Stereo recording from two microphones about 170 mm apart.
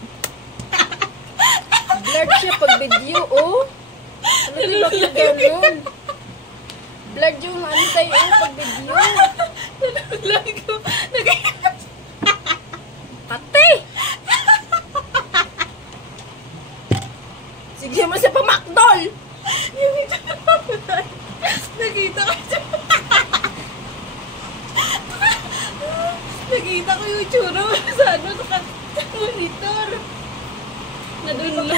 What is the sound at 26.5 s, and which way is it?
Speech, 20° right (ahead or behind).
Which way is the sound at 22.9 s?
30° right (ahead or behind).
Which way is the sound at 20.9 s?
15° right (ahead or behind).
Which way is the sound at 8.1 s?
30° right (ahead or behind).